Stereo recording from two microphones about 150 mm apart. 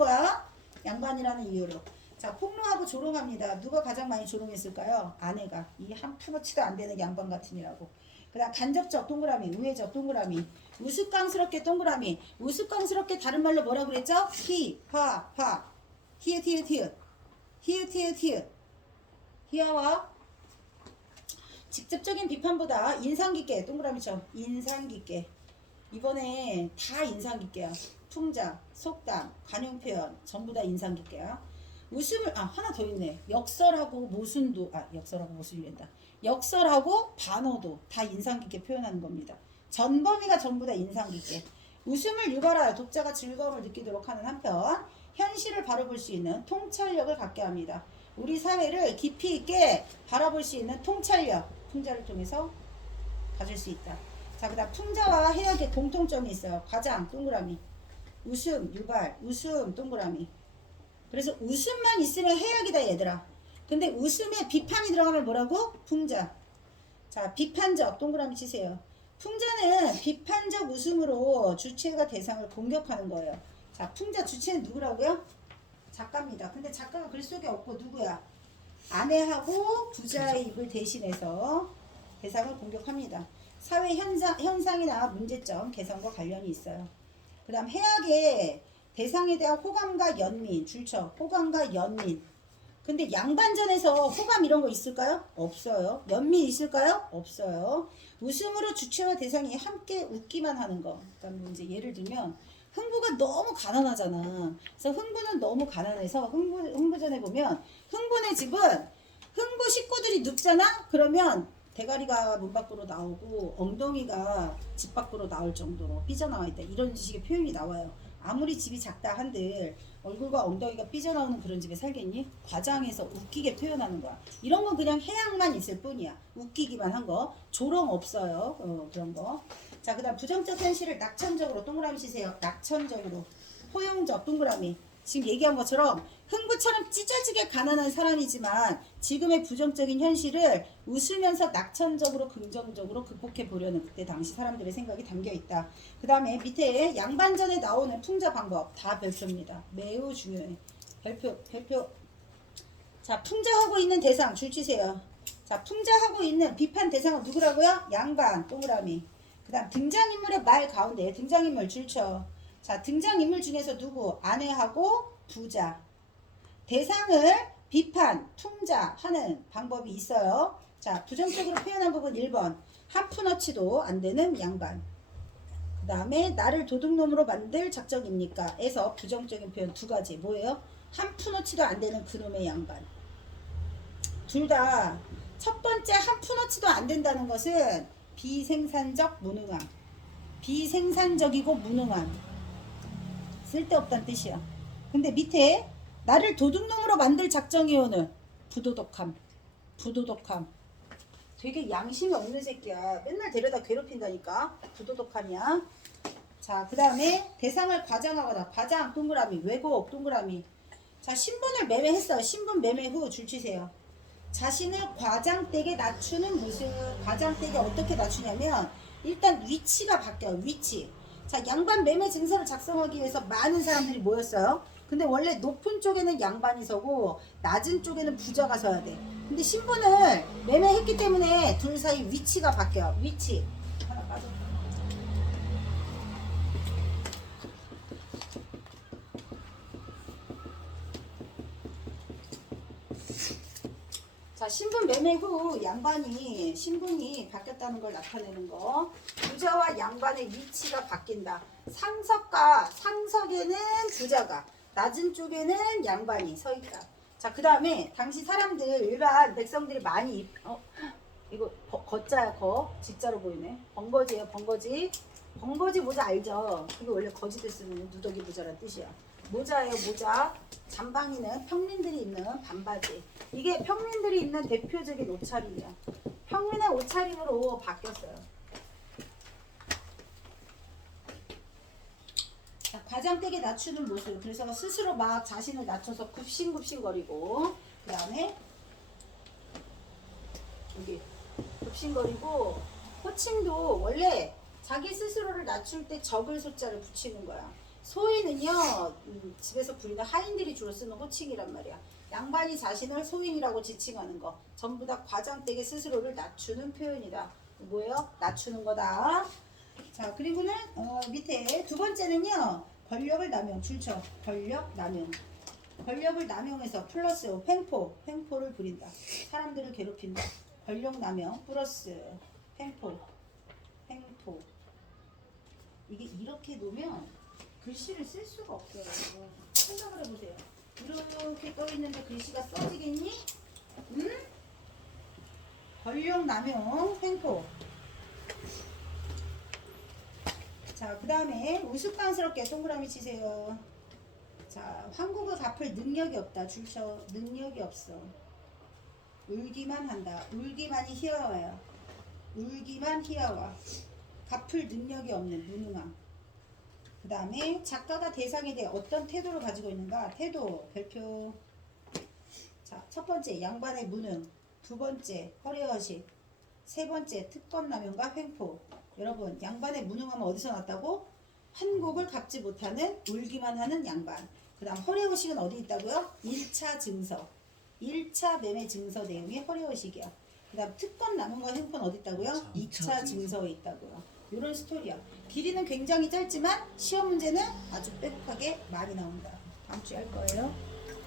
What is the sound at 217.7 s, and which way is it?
A woman's voice, 40° left (ahead or behind).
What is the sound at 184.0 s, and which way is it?
A woman's voice, 40° left (ahead or behind).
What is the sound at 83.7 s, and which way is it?
A woman's voice, 50° left (ahead or behind).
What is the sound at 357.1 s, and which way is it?
A woman's voice, 55° left (ahead or behind).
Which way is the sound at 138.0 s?
40° left (ahead or behind).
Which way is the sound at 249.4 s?
20° left (ahead or behind).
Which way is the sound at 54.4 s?
50° left (ahead or behind).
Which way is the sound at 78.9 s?
60° left (ahead or behind).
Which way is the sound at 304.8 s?
35° left (ahead or behind).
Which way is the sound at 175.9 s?
40° left (ahead or behind).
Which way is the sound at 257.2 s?
30° left (ahead or behind).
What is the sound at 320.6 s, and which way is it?
Speech, 55° left (ahead or behind).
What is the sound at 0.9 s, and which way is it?
A woman's voice, 55° left (ahead or behind).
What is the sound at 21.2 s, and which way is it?
Speech, 50° left (ahead or behind).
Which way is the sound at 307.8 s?
25° left (ahead or behind).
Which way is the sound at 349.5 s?
55° left (ahead or behind).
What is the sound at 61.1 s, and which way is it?
Speech, 50° left (ahead or behind).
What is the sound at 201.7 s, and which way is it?
A woman's voice, 20° left (ahead or behind).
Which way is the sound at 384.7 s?
65° left (ahead or behind).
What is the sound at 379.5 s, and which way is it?
A woman's voice, 55° left (ahead or behind).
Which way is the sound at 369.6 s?
50° left (ahead or behind).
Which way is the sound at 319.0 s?
85° right.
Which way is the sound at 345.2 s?
55° left (ahead or behind).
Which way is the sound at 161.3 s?
45° left (ahead or behind).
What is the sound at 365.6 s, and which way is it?
A woman's voice, 50° left (ahead or behind).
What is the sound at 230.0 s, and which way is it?
A woman's voice, 30° left (ahead or behind).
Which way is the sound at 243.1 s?
90° right.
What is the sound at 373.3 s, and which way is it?
A woman's voice, 50° left (ahead or behind).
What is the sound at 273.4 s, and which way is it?
Speech, 15° left (ahead or behind).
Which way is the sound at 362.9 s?
55° left (ahead or behind).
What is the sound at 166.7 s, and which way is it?
A woman's voice, 45° left (ahead or behind).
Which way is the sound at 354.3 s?
55° left (ahead or behind).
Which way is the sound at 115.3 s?
40° left (ahead or behind).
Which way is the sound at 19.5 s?
60° left (ahead or behind).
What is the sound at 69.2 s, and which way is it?
A woman's voice, 50° left (ahead or behind).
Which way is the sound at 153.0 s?
40° left (ahead or behind).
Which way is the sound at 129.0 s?
55° left (ahead or behind).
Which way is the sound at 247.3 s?
40° left (ahead or behind).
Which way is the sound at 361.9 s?
25° left (ahead or behind).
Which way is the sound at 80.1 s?
75° left (ahead or behind).